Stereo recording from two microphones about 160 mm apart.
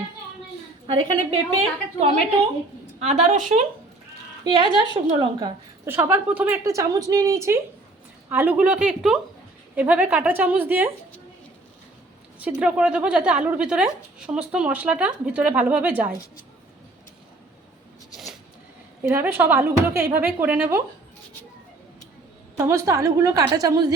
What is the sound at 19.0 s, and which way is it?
A woman's voice, 15° right (ahead or behind).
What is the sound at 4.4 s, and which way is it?
A woman's voice, 30° right (ahead or behind).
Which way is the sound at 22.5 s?
20° right (ahead or behind).